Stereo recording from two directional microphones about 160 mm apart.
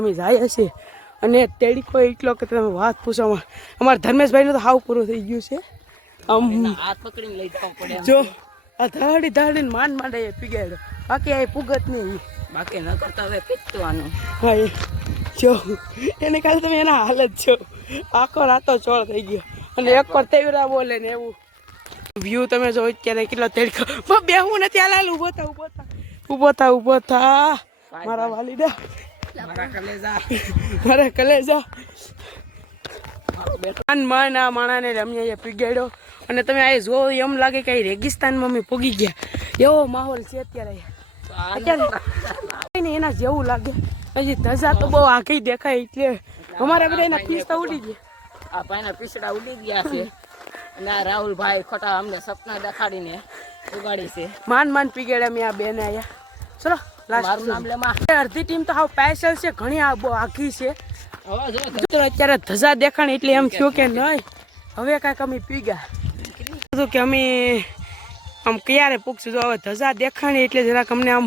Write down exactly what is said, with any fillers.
અમે જાય છે અને ટેડીકો એટલો કે તમે વાત પૂછો અમારા ધર્મેશભાઈનું તો હાવ પૂરું થઈ ગયું છે. આમ હાથ પકડીને લઈ જવું પડે જો આ ધાડી ધાડીને માંડ માંડ એ પીગાડ્યો બાકી આ પૂગત નહીં બાકી ન કરતા હવે પીતવાનું. હા એ જો એને કાલે તમે એના હાલત છો આખો રાતો ચોળ થઈ ગયો અને એક પર તેવરા બોલે ને એવું વ્યૂ તમે જો અત્યારે કેટલો તેડકો બેહું નથી હાલ ઉભો થા ઉભો થા ઉભો થા ઉભો થા મારા વાલીડા મારા કલેજા મારા કલેજા માન માન આ માણાને રમ્યા એ પીગાડ્યો અને તમે આ જો એમ લાગે કે રેગિસ્તાનમાં અમે પૂગી ગયા એવો માહોલ છે અત્યારે. અત્યારે એના જેવું લાગે હજી ધજા તો બહુ આખી દેખાય એટલે અમારા બધા એના પીસતા ઉડી ગયા આ ભાઈના પીસડા ઉડી ગયા છે અને આ રાહુલભાઈ ખોટા અમને સપના દેખાડીને ઉગાડી છે. માન માન પીગાડ્યા મેં આ બેન આયા ચલો મારું નામ લેમાં અડધી ટીમ તો હાવ સ્પેશિયલ છે ઘણી આ બહુ આખી છે. અત્યારે ધજા દેખાણી એટલે એમ થયું કે નહીં હવે કાંઈક અમે પી ગયા કે અમે આમ ક્યારે પૂછશું જો હવે ધજા દેખાણી એટલે જરાક અમને આમ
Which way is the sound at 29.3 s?
90° right.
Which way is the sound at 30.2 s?
60° left (ahead or behind).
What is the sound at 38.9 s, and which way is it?
Speech, 85° left.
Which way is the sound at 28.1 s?
25° left (ahead or behind).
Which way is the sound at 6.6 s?
35° right (ahead or behind).